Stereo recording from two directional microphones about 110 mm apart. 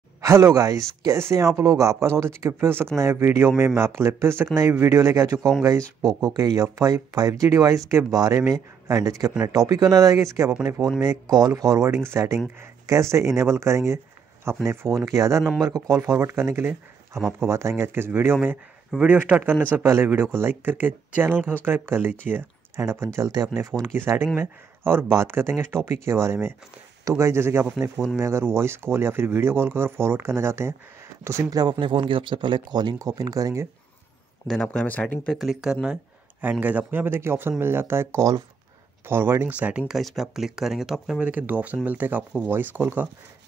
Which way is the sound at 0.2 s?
25° right (ahead or behind).